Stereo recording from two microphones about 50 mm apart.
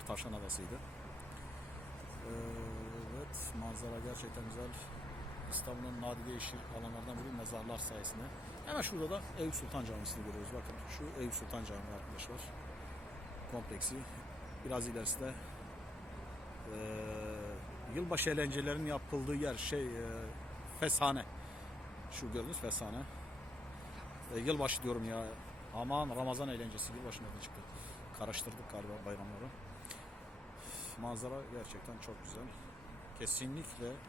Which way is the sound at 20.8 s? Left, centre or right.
Right.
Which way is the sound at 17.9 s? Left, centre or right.
Right.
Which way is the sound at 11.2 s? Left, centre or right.
Centre.